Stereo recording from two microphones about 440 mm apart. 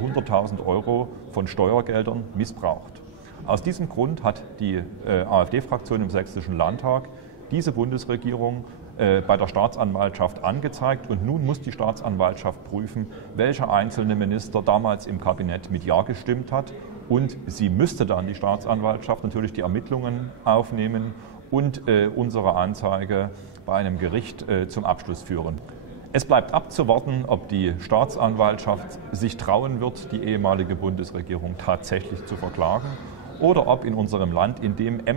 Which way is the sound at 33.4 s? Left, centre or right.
Right.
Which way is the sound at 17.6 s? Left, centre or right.
Right.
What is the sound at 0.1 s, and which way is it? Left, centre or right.
A man's voice, right.